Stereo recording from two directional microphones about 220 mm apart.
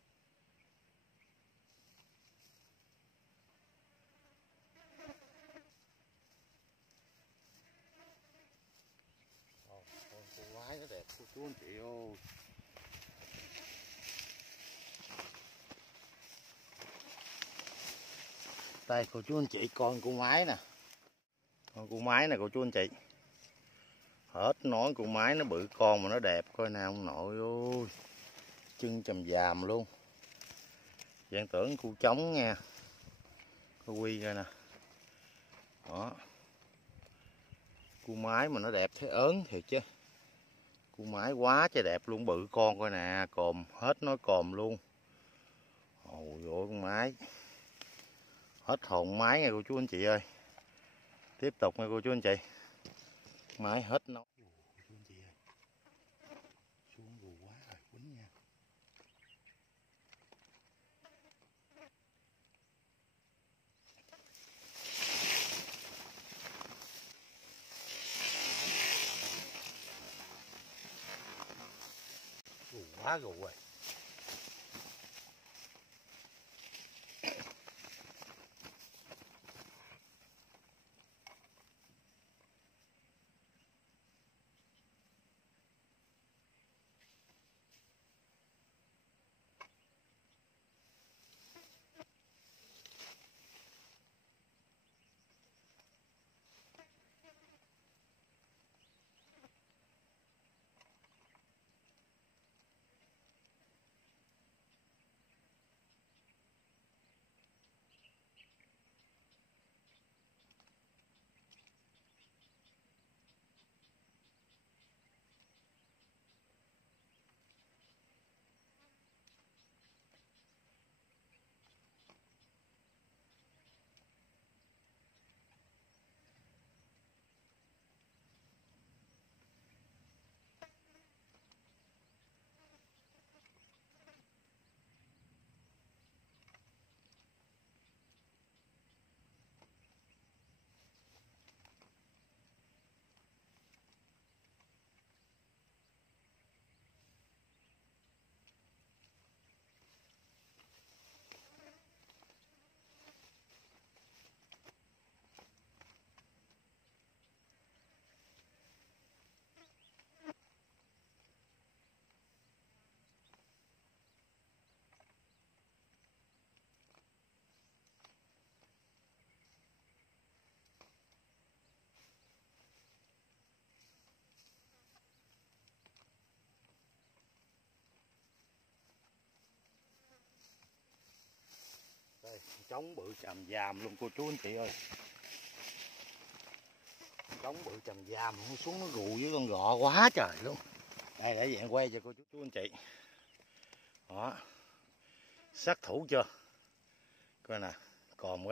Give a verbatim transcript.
Con cô gái nó đẹp cô chú anh chị ơi. Đây cô chú anh chị, con cô mái nè, con cô mái nè cô chú anh chị. Hết nói cô mái nó bự con mà nó đẹp coi nào ông nội ơi, chân chầm giàm luôn. Dạng tưởng cu trống nha, cô quy ra nè. Đó, cu mái mà nó đẹp thế ớn thiệt chứ. Cu mái quá trời đẹp luôn, bự con coi nè, còm hết nói còm luôn. Ôi ôi con mái, hết hồn mái nha cô chú anh chị ơi. Tiếp tục nha cô chú anh chị. Mái hết nó. Cô chú anh chị ơi, xuống gù quá rồi, quýnh nha. Gù quá gù rồi. Đây, trống bự chầm giàm luôn cô chú anh chị ơi. Trống bự chầm giàm nó xuống nó gù với con gọ quá trời luôn. Đây để dạng quay cho cô chú, chú anh chị. Đó. Sát thủ chưa? Coi nè, còn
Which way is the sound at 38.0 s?
10° left (ahead or behind).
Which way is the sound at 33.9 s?
10° left (ahead or behind).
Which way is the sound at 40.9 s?
15° left (ahead or behind).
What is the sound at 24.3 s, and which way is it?
Speech, 10° left (ahead or behind).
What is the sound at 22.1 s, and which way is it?
Speech, 10° left (ahead or behind).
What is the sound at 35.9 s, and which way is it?
Speech, 5° left (ahead or behind).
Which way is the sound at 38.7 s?
25° left (ahead or behind).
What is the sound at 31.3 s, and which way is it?
Speech, 10° left (ahead or behind).